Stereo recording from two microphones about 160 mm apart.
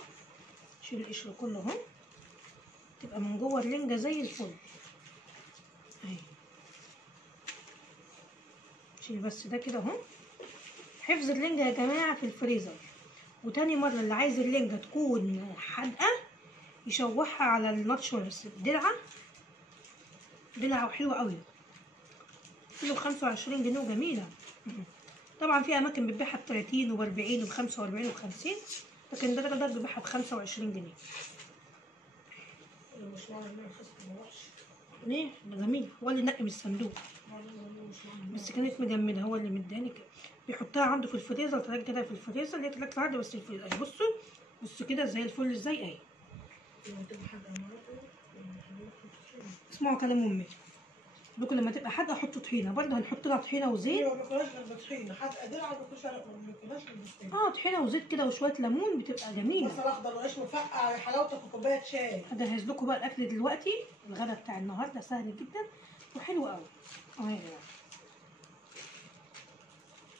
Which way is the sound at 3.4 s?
20° left (ahead or behind).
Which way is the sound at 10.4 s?
55° left (ahead or behind).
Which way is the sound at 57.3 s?
25° left (ahead or behind).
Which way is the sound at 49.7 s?
60° left (ahead or behind).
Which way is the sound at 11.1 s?
25° left (ahead or behind).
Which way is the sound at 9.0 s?
25° left (ahead or behind).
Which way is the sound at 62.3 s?
20° left (ahead or behind).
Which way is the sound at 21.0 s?
25° left (ahead or behind).